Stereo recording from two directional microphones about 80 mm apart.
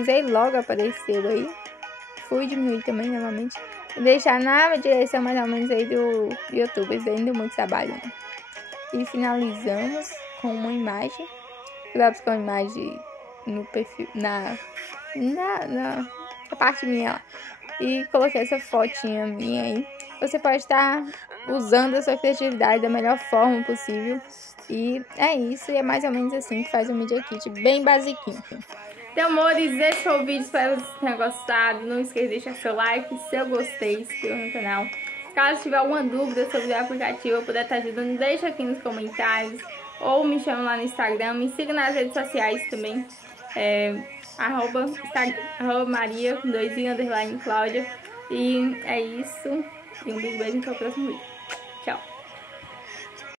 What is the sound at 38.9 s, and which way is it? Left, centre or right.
Speech, right.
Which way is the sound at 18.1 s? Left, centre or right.
Left.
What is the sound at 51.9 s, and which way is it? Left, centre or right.
Speech, centre.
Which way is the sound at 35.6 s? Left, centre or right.
Right.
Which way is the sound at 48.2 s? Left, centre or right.
Centre.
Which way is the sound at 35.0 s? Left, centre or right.
Right.